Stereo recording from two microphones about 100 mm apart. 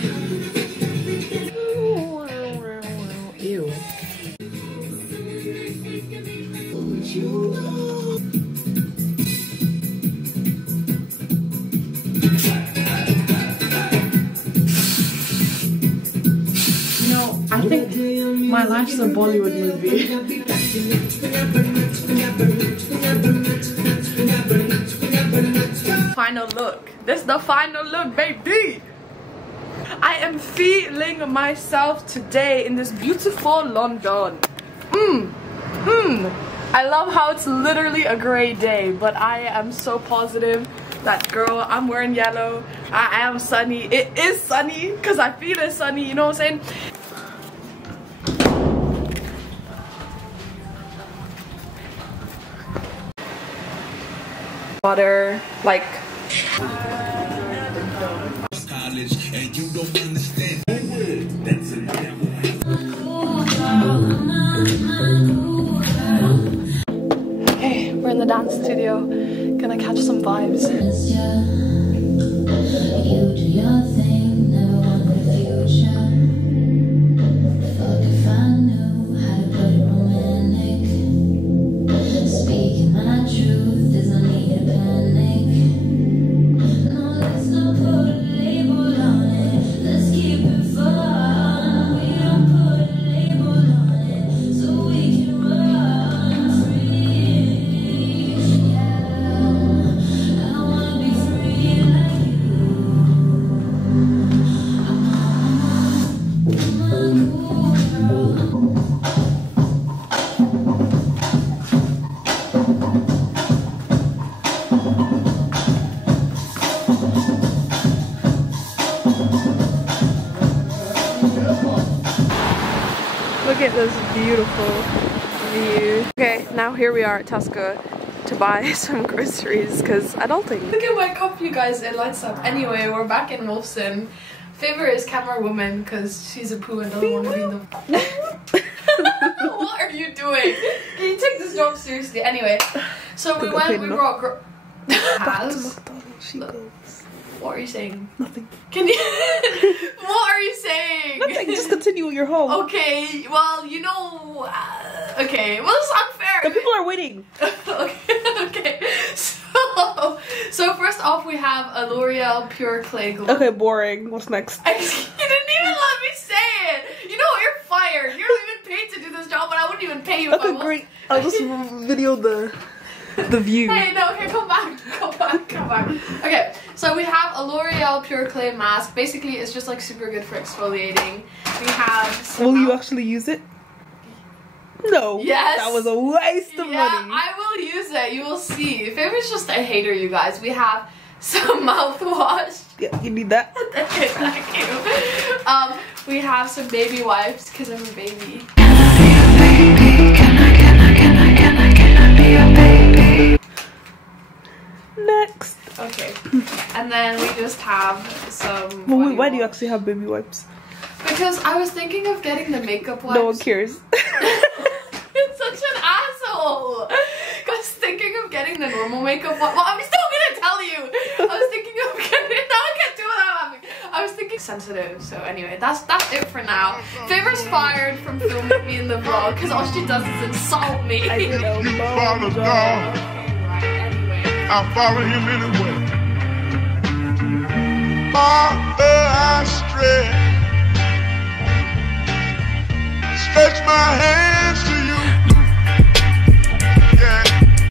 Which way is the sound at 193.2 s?
Centre (ahead or behind).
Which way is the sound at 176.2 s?
20° right (ahead or behind).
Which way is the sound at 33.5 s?
10° left (ahead or behind).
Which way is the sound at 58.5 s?
10° right (ahead or behind).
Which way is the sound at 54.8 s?
Centre (ahead or behind).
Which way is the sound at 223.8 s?
5° right (ahead or behind).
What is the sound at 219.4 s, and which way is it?
Chuckle, centre (ahead or behind).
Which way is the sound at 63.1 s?
15° left (ahead or behind).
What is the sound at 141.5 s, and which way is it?
A woman's voice, 5° right (ahead or behind).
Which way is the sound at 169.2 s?
Centre (ahead or behind).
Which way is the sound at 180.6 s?
Centre (ahead or behind).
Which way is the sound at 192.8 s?
15° left (ahead or behind).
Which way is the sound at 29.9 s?
5° left (ahead or behind).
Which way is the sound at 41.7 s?
5° left (ahead or behind).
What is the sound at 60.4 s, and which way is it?
Music, 30° right (ahead or behind).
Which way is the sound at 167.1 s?
Centre (ahead or behind).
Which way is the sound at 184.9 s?
Centre (ahead or behind).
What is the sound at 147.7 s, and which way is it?
A woman's voice, 5° right (ahead or behind).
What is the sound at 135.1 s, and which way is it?
A woman's voice, centre (ahead or behind).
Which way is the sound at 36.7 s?
15° right (ahead or behind).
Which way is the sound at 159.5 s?
Centre (ahead or behind).